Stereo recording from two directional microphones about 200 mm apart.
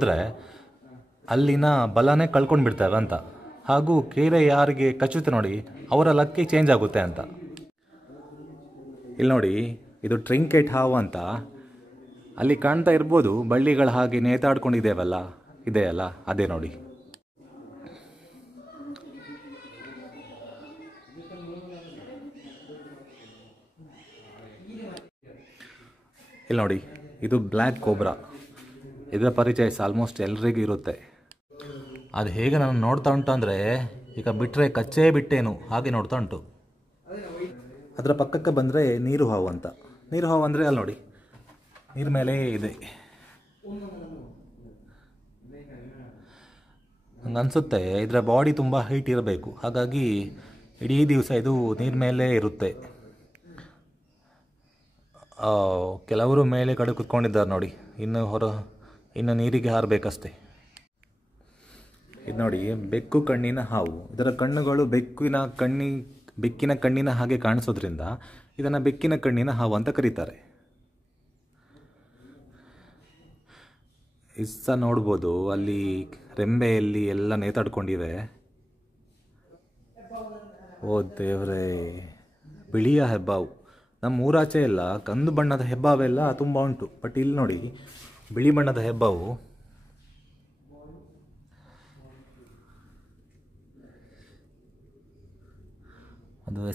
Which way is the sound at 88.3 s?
10° left (ahead or behind).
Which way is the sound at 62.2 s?
10° left (ahead or behind).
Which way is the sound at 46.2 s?
5° right (ahead or behind).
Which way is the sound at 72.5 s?
5° right (ahead or behind).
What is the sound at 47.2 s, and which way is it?
Speech, centre (ahead or behind).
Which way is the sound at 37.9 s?
20° left (ahead or behind).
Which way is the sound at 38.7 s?
15° left (ahead or behind).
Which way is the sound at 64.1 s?
20° left (ahead or behind).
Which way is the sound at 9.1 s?
Centre (ahead or behind).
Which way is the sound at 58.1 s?
Centre (ahead or behind).